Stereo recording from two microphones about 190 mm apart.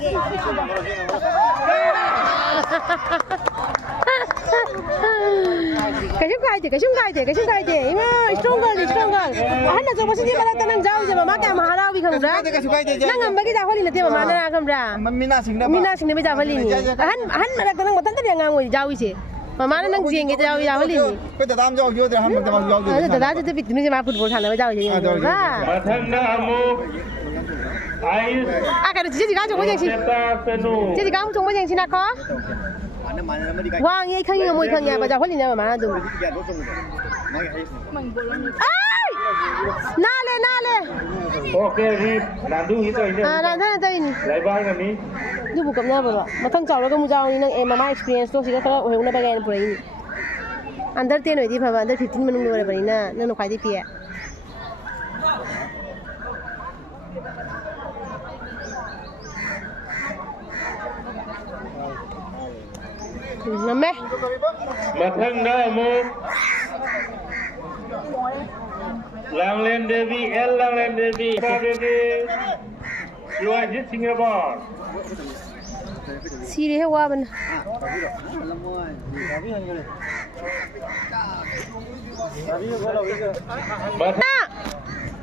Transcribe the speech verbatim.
कशें काय ते कशें काय ते कशें काय ते इमा strong girl strong girl ahna zo basi mala tanang jaw je mama ka mahara wi khambra nang am bagi da holi na te mama na khambra mina sing da mina sing ne ba holi ni ahan ahan mala tanang matan ta ngang wi jaw wi se mama na nang jeng ge jaw wi holi ni pe da dam jaw yo de ham da jaw de da da je bit ni je ma football thana ba jaw je ba mathanga mu ai a ka ji ji ga jong ba jeng si ji ji ga jong ba jeng si na ko Wang ye khang ye moi khang ya ba ja holi na mama na du ai na le na le okay ri nan du hi toi ni ah nan nan toi ni lai bai ga ni du bu kam na ba mathang chaw la ga mu jaw ni nang e mama experience to si ga kala hoi na ba ga ni pura ni under ten hoi di phaba under fifteen manung lo ba ni na nang no khai di pi Name Mathang na mo Langlen Devi L Langlen Devi You are just Singapore Siri he wa ban Mathang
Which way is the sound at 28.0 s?
5° right (ahead or behind).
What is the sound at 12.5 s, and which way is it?
Speech, 40° left (ahead or behind).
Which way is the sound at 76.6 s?
Centre (ahead or behind).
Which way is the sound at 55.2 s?
50° right (ahead or behind).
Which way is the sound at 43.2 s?
15° left (ahead or behind).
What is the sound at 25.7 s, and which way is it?
A woman's voice, centre (ahead or behind).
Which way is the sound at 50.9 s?
10° left (ahead or behind).